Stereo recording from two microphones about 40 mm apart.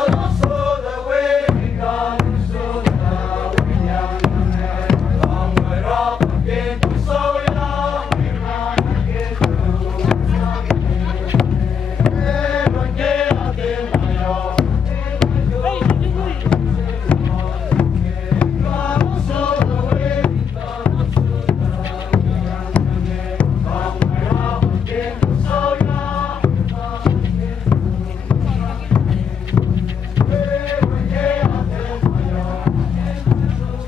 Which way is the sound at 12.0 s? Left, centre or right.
Centre.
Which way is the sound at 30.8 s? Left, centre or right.
Left.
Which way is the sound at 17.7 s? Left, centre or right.
Left.